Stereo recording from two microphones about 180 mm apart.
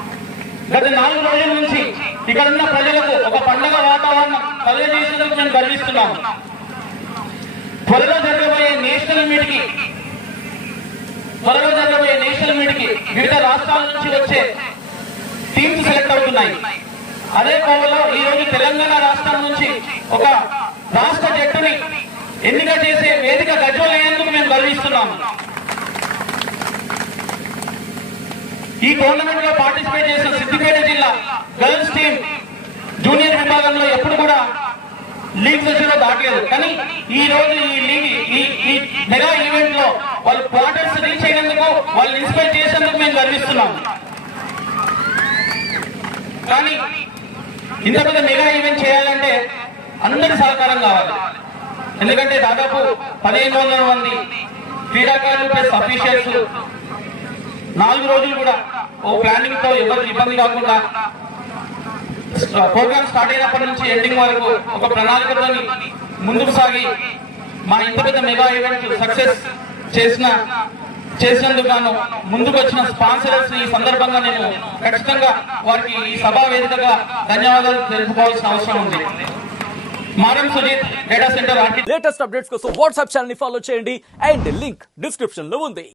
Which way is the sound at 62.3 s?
65° left (ahead or behind).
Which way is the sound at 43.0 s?
70° left (ahead or behind).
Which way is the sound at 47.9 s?
70° left (ahead or behind).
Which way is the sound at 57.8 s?
65° left (ahead or behind).